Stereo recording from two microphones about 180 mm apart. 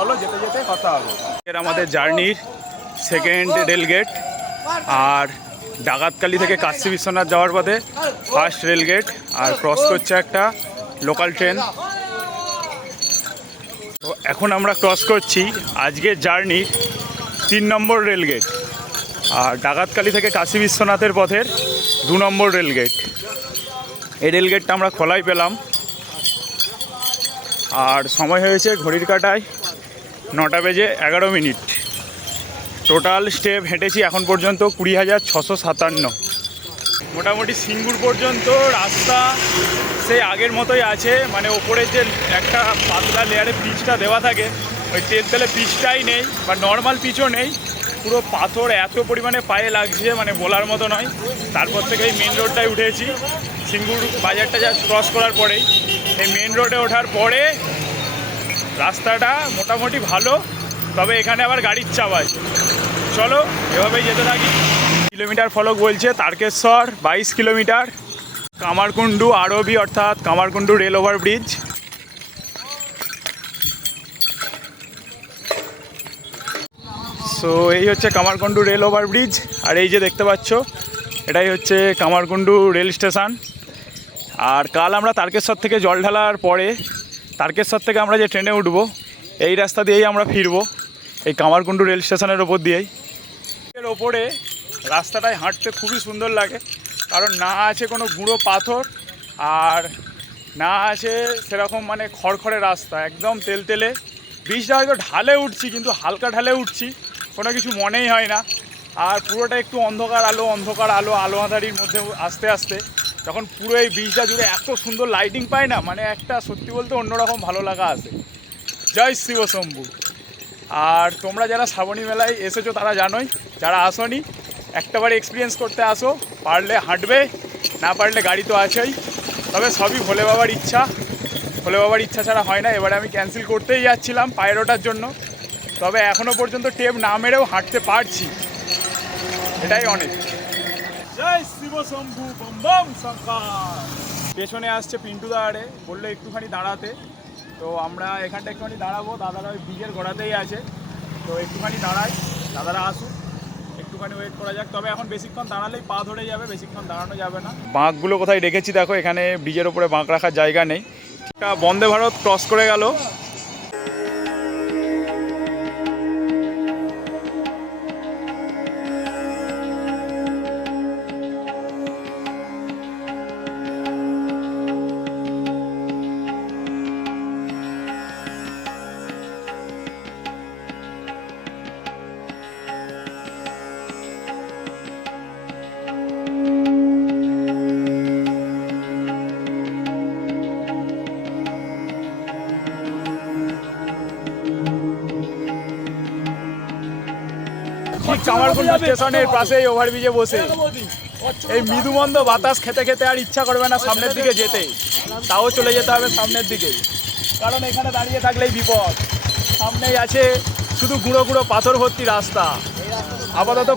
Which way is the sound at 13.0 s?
25° right (ahead or behind).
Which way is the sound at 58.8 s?
Centre (ahead or behind).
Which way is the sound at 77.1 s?
Centre (ahead or behind).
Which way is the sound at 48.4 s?
Centre (ahead or behind).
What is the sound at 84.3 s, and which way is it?
Speech, 5° right (ahead or behind).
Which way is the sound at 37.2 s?
Centre (ahead or behind).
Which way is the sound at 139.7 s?
Centre (ahead or behind).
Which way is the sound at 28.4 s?
20° left (ahead or behind).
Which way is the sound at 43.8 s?
5° left (ahead or behind).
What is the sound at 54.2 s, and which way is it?
Speech, centre (ahead or behind).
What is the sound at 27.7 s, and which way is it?
Speech, centre (ahead or behind).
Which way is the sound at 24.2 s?
5° right (ahead or behind).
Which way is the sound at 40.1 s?
Centre (ahead or behind).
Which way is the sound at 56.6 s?
Centre (ahead or behind).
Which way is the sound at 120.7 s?
Centre (ahead or behind).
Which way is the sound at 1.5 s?
Centre (ahead or behind).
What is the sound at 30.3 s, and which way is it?
Speech, centre (ahead or behind).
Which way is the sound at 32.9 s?
5° left (ahead or behind).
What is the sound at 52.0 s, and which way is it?
Speech, 5° left (ahead or behind).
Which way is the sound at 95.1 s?
5° right (ahead or behind).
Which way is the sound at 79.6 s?
5° left (ahead or behind).